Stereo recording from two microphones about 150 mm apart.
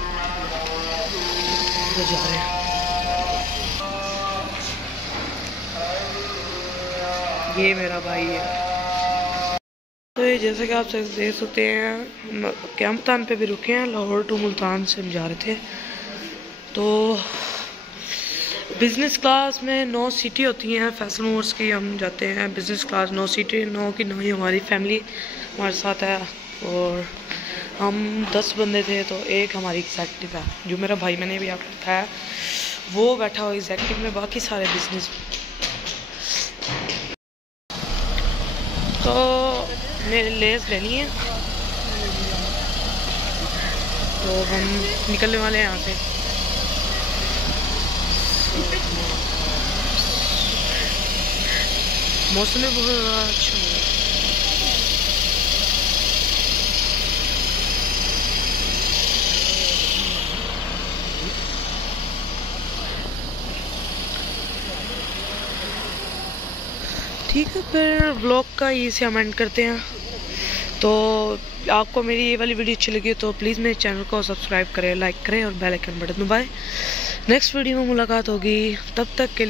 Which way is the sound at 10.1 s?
Centre (ahead or behind).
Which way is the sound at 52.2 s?
90° right.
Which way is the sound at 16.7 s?
10° right (ahead or behind).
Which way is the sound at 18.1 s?
10° right (ahead or behind).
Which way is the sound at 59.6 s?
60° right (ahead or behind).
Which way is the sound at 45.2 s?
Centre (ahead or behind).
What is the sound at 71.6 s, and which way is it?
Speech, 5° right (ahead or behind).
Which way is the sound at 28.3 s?
5° right (ahead or behind).